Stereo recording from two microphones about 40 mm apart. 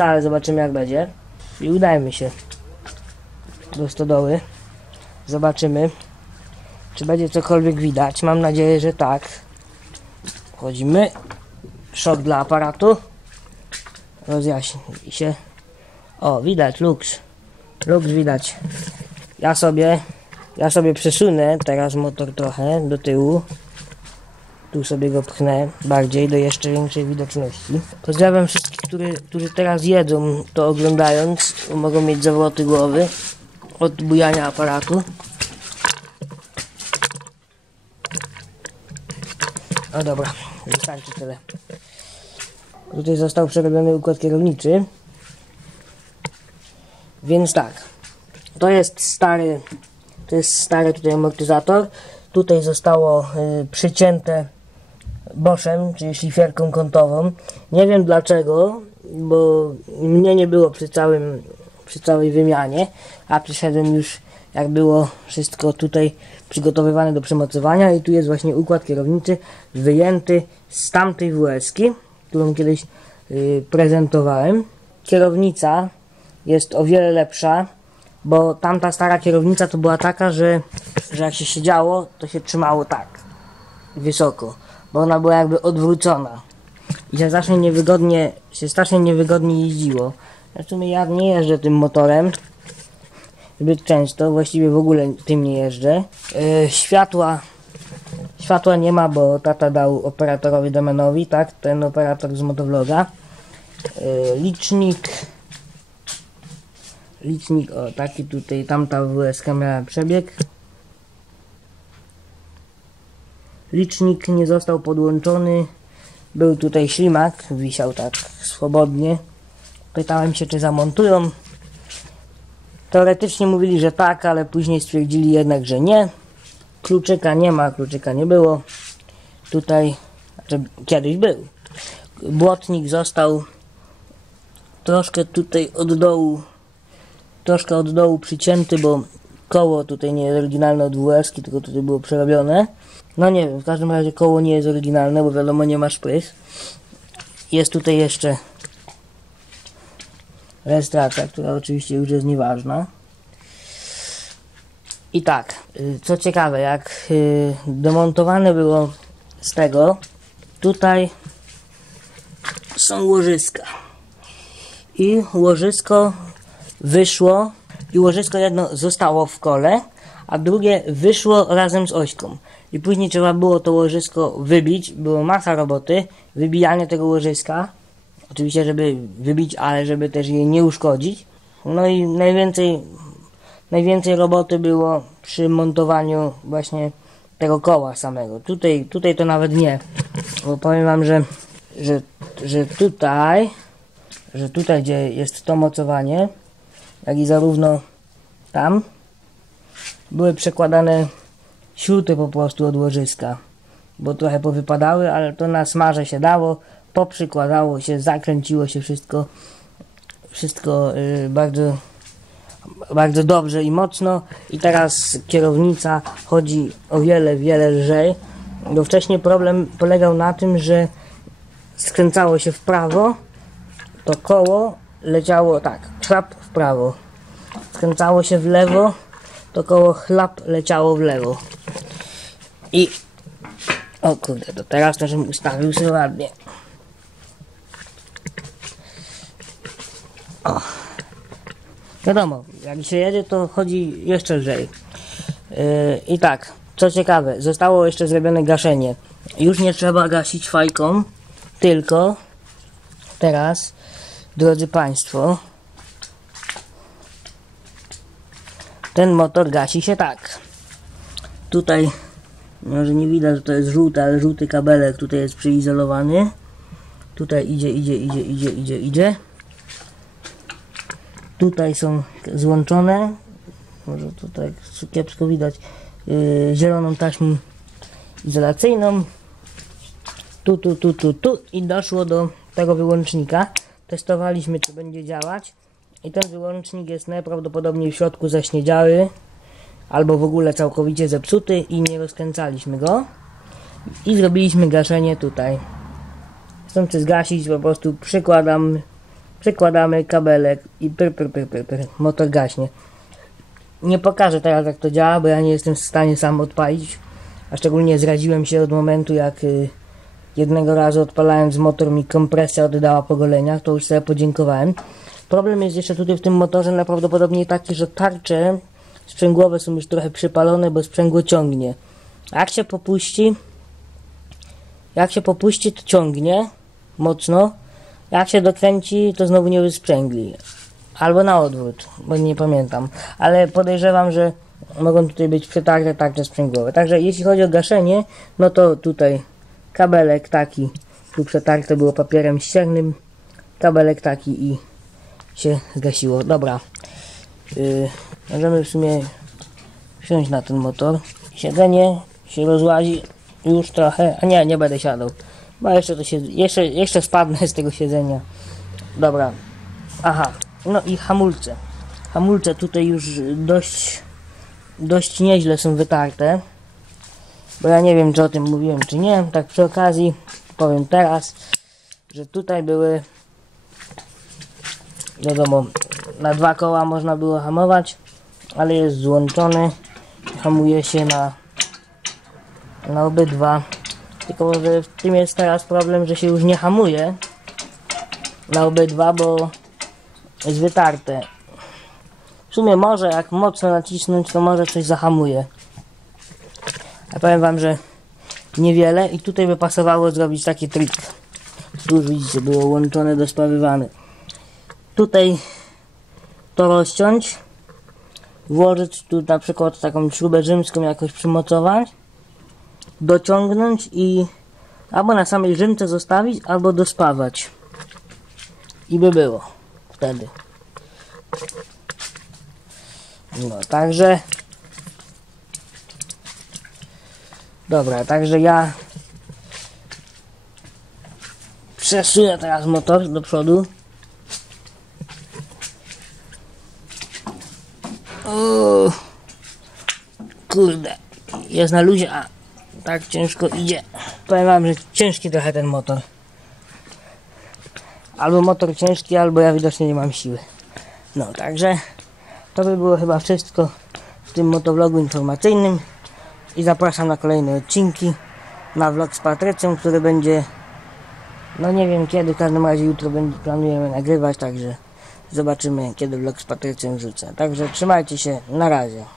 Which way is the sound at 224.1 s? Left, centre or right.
Centre.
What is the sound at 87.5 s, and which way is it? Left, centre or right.
Speech, centre.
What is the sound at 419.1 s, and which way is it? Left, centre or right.
Speech, centre.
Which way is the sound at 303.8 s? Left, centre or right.
Centre.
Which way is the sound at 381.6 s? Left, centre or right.
Centre.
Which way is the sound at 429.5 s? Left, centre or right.
Centre.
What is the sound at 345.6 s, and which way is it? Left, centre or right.
Speech, centre.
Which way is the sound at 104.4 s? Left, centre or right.
Centre.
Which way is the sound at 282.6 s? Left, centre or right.
Centre.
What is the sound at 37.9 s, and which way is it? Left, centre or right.
Boat, right.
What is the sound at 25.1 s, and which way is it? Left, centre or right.
Speech, centre.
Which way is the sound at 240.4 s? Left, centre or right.
Centre.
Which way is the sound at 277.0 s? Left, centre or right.
Right.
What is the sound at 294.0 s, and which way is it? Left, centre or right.
Speech, right.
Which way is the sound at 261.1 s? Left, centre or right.
Centre.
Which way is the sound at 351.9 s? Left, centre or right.
Centre.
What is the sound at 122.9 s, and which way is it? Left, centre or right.
Speech, centre.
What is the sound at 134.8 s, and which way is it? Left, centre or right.
Speech, centre.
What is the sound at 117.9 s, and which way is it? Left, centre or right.
Speech, left.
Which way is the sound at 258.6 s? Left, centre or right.
Centre.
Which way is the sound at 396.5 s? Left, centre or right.
Centre.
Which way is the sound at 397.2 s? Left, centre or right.
Centre.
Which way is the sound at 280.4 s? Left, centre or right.
Right.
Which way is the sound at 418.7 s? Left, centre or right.
Centre.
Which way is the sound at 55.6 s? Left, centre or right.
Centre.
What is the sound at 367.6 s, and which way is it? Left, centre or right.
Speech, centre.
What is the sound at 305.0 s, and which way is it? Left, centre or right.
Speech, centre.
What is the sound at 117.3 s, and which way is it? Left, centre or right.
Speech, centre.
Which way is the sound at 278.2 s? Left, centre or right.
Right.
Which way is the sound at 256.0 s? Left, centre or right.
Left.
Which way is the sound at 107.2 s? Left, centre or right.
Centre.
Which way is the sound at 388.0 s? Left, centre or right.
Centre.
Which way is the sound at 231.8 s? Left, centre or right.
Centre.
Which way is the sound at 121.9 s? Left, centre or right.
Centre.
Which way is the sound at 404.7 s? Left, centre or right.
Centre.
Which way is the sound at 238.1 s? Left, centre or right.
Left.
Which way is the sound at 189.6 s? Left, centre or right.
Left.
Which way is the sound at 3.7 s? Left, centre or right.
Centre.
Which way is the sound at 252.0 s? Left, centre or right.
Centre.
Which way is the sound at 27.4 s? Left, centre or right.
Centre.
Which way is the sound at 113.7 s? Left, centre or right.
Centre.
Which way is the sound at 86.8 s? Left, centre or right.
Left.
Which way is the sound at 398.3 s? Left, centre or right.
Centre.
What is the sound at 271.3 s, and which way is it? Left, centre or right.
Speech, centre.